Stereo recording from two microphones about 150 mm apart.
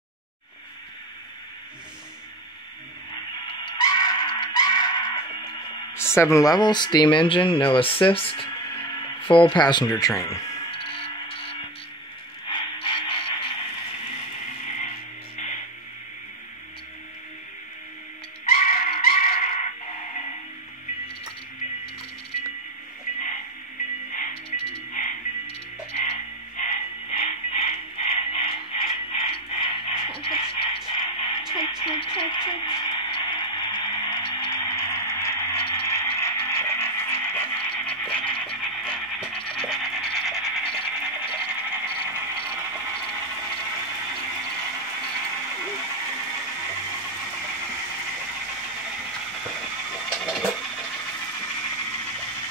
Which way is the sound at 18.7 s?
80° left.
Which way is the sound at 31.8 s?
35° left (ahead or behind).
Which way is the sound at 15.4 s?
55° left (ahead or behind).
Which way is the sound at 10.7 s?
35° left (ahead or behind).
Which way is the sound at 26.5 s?
50° left (ahead or behind).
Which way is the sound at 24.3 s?
35° left (ahead or behind).